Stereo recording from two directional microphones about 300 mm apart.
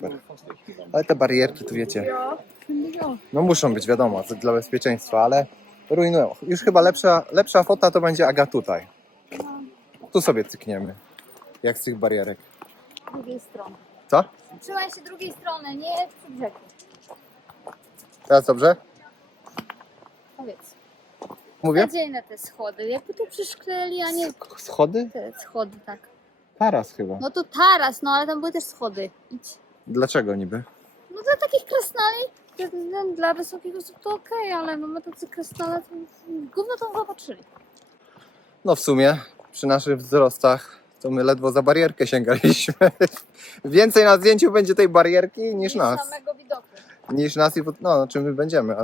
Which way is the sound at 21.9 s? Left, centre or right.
Centre.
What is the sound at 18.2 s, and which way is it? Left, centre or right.
A woman's voice, centre.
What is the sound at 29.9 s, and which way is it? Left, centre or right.
Speech, centre.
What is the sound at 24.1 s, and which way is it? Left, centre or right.
Speech, centre.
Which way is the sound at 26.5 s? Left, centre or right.
Centre.